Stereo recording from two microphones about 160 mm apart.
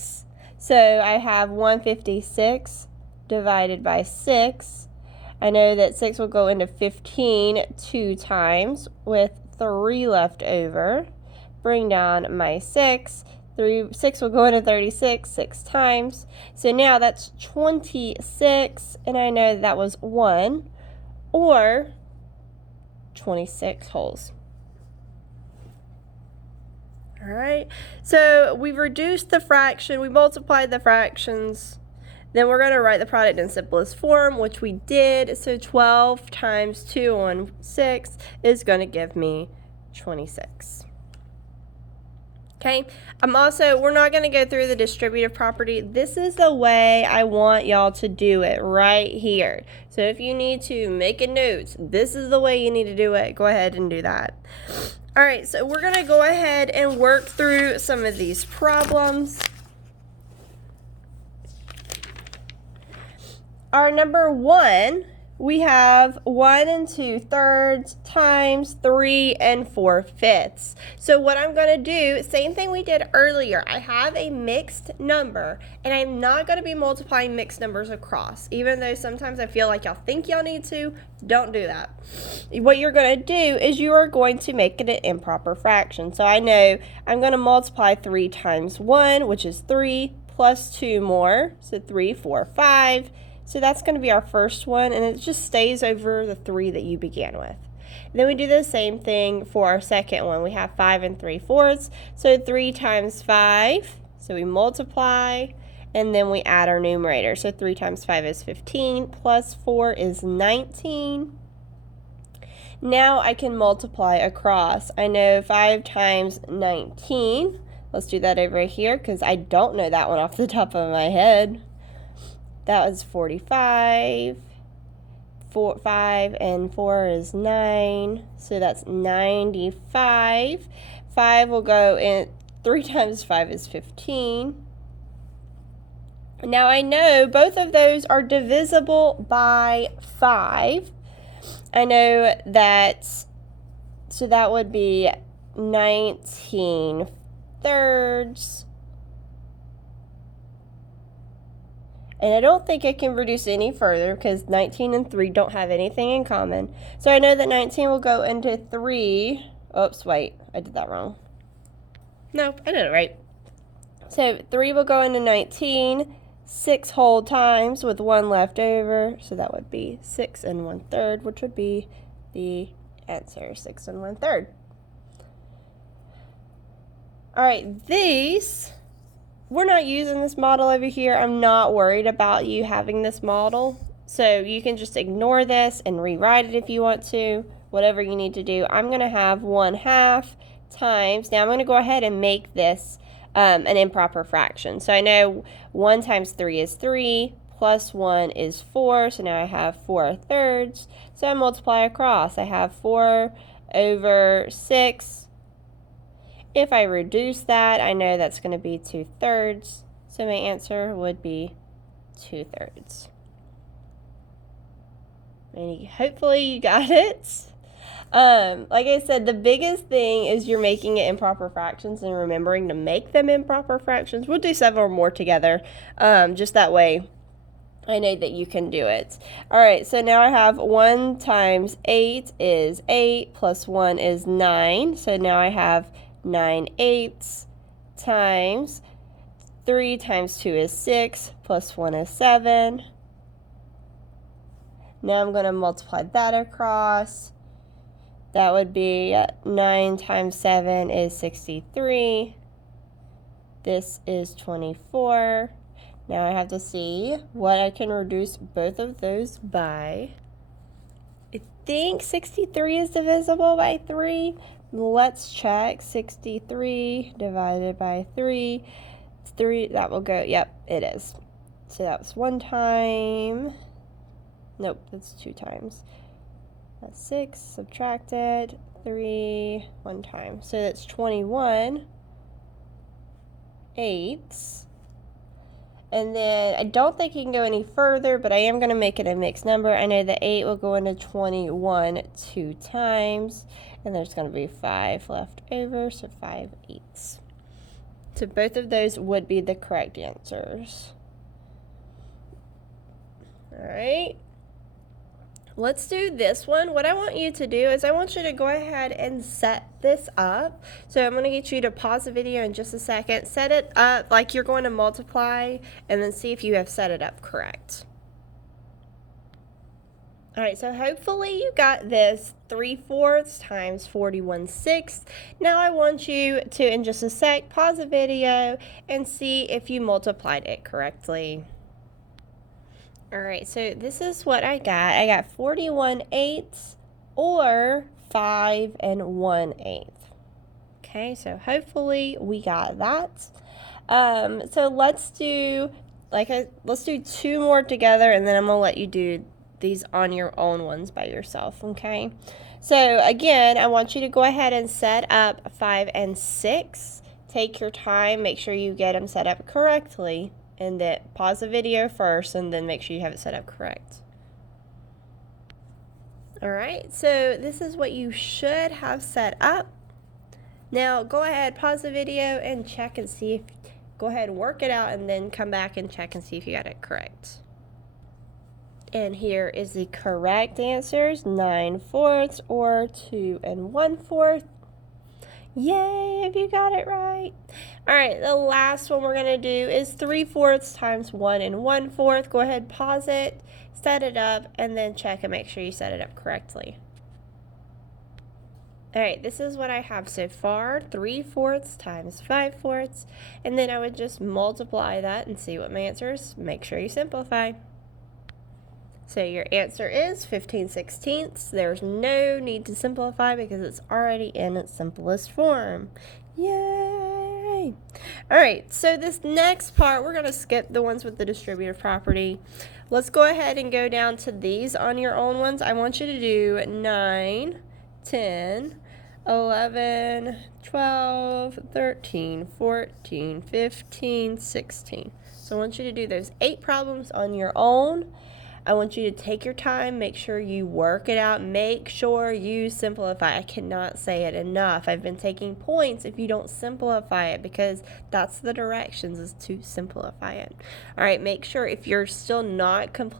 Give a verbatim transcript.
So I have one hundred fifty-six divided by six. I know that six will go into fifteen two times with three left over. Bring down my six. Three, six will go into thirty-six six times. So now that's twenty-six, and I know that, that was one, or twenty-six holes. All right, so we've reduced the fraction, we multiplied the fractions, then we're going to write the product in simplest form, which we did. So twelve times two on six is going to give me twenty-six. Okay, I'm also, we're not going to go through the distributive property. This is the way I want y'all to do it right here. So if you need to make a note, this is the way you need to do it. Go ahead and do that. All right, so we're going to go ahead and work through some of these problems. Our number one, we have one and two thirds times three and four fifths. So what I'm going to do, same thing we did earlier. I have a mixed number, and I'm not going to be multiplying mixed numbers across. Even though sometimes I feel like y'all think y'all need to, don't do that. What you're going to do is you are going to make it an improper fraction. So I know I'm going to multiply three times one, which is three, plus two more, so three, four, five. So that's going to be our first one, and it just stays over the three that you began with. Then we do the same thing for our second one. We have five and three fourths, so three times five, so we multiply, and then we add our numerator. So three times five is fifteen, plus four is nineteen. Now I can multiply across. I know five times nineteen. Let's do that over here, because I don't know that one off the top of my head. That was forty-five, four, five and four is nine, so that's ninety-five. five will go in, three times five is fifteen. Now I know both of those are divisible by five. I know that, so that would be nineteen thirds. And I don't think I can reduce any further because nineteen and three don't have anything in common. So I know that nineteen will go into three. Oops, wait, I did that wrong. No, I did it right. So three will go into nineteen, six whole times with one left over. So that would be six and one third, which would be the answer, six and one third. All right, these... we're not using this model over here. I'm not worried about you having this model. So you can just ignore this and rewrite it if you want to, whatever you need to do. I'm going to have one half times. Now I'm going to go ahead and make this um, an improper fraction. So I know one times three is three, plus one is four. So now I have four thirds. So I multiply across. I have four over six. If I reduce that, I know that's going to be two thirds. So my answer would be two thirds. And hopefully you got it. Um, like I said, the biggest thing is you're making it improper fractions and remembering to make them improper fractions. We'll do several more together. Um, just that way I know that you can do it. All right, so now I have one times eight is eight, plus one is nine. So now I have nine eighths times three times two is six, plus one is seven. Now I'm going to multiply that across. That would be nine times seven is sixty-three. This is twenty-four. Now I have to see what I can reduce both of those by. I think sixty-three is divisible by three. Let's check. sixty-three divided by three. three, that will go, yep, it is. So that's one time. Nope, that's two times. That's six, subtract it, three, one time. So that's twenty-one eighths. And then I don't think you can go any further, but I am going to make it a mixed number. I know the eight will go into twenty-one two times, and there's going to be five left over, so five eighths. So both of those would be the correct answers. All right. Let's do this one. What I want you to do is I want you to go ahead and set this up. So I'm going to get you to pause the video in just a second. Set it up like you're going to multiply and then see if you have set it up correct. All right, so hopefully you got this three fourths times forty-one sixths. Now I want you to, in just a sec, pause the video and see if you multiplied it correctly. All right, so this is what I got. I got forty-one eighths or five and one eighth. Okay, so hopefully we got that. Um, so let's do like a, let's do two more together, and then I'm gonna let you do these on your own ones by yourself. Okay. So again, I want you to go ahead and set up five and six. Take your time. Make sure you get them set up correctly. And then pause the video first and then make sure you have it set up correct. All right, so this is what you should have set up. Now go ahead, pause the video and check and see if, go ahead and work it out and then come back and check and see if you got it correct. And here is the correct answers, nine fourths or two and one fourth. Yay, if you got it right. All right, the last one we're gonna do is three fourths times one and one fourth. Go ahead, pause it, set it up, and then check and make sure you set it up correctly. All right, this is what I have so far, three fourths times five fourths, and then I would just multiply that and see what my answer is. Make sure you simplify. So your answer is fifteen sixteenths. There's no need to simplify because it's already in its simplest form. Yay! All right, so this next part, we're going to skip the ones with the distributive property. Let's go ahead and go down to these on your own ones. I want you to do nine, ten, eleven, twelve, thirteen, fourteen, fifteen, sixteen. So I want you to do those eight problems on your own. I want you to take your time, make sure you work it out, make sure you simplify. I cannot say it enough. I've been taking points if you don't simplify it because that's the directions, is to simplify it. All right, make sure if you're still not complete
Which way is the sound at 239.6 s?
35° right (ahead or behind).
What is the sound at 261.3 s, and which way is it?
A woman's voice, 45° right (ahead or behind).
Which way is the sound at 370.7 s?
80° right.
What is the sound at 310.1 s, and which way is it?
A woman's voice, 65° right (ahead or behind).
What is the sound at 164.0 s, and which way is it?
A woman's voice, 30° right (ahead or behind).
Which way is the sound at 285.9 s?
25° right (ahead or behind).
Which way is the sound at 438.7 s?
50° right (ahead or behind).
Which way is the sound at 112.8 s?
40° right (ahead or behind).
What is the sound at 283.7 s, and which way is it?
A woman's voice, 40° right (ahead or behind).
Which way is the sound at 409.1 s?
65° right (ahead or behind).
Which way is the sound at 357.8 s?
40° right (ahead or behind).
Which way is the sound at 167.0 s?
30° right (ahead or behind).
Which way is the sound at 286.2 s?
30° right (ahead or behind).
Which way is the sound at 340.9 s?
50° right (ahead or behind).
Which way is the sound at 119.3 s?
35° right (ahead or behind).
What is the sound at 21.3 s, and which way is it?
A woman's voice, 50° right (ahead or behind).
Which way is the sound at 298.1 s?
65° right (ahead or behind).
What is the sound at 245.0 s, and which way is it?
A woman's voice, 30° right (ahead or behind).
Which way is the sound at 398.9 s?
55° right (ahead or behind).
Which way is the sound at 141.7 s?
40° right (ahead or behind).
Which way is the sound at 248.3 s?
35° right (ahead or behind).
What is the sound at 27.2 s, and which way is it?
Speech, 90° right.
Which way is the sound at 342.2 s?
40° right (ahead or behind).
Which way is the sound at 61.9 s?
70° left (ahead or behind).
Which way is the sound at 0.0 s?
45° right (ahead or behind).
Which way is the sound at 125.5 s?
35° right (ahead or behind).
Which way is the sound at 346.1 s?
45° right (ahead or behind).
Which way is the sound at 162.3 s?
70° right (ahead or behind).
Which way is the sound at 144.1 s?
30° right (ahead or behind).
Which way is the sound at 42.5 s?
90° right.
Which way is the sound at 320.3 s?
60° right (ahead or behind).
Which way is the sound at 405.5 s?
60° right (ahead or behind).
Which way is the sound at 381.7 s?
35° right (ahead or behind).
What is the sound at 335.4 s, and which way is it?
A woman's voice, 30° right (ahead or behind).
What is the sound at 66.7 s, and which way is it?
Speech, 25° right (ahead or behind).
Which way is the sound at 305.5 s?
65° right (ahead or behind).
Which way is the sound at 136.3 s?
40° right (ahead or behind).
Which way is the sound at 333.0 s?
60° right (ahead or behind).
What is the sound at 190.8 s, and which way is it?
A woman's voice, 35° right (ahead or behind).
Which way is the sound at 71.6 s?
55° right (ahead or behind).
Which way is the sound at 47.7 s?
40° right (ahead or behind).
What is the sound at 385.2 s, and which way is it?
Child singing, 50° right (ahead or behind).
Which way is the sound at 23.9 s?
40° right (ahead or behind).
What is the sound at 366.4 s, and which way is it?
A woman's voice, 65° right (ahead or behind).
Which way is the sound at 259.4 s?
55° right (ahead or behind).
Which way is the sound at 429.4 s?
65° right (ahead or behind).